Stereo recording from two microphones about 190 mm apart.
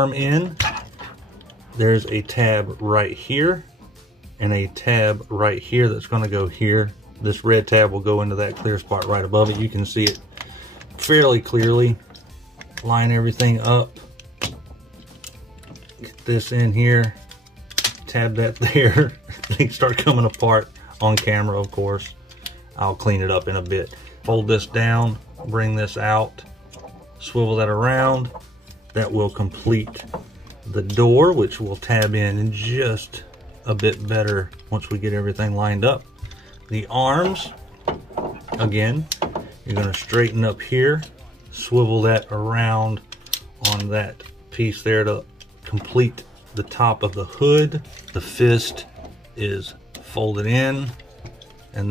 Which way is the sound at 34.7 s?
15° right (ahead or behind).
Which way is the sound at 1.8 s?
20° right (ahead or behind).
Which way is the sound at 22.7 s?
20° right (ahead or behind).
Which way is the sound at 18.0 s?
15° right (ahead or behind).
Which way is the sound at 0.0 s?
15° right (ahead or behind).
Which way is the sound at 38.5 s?
10° right (ahead or behind).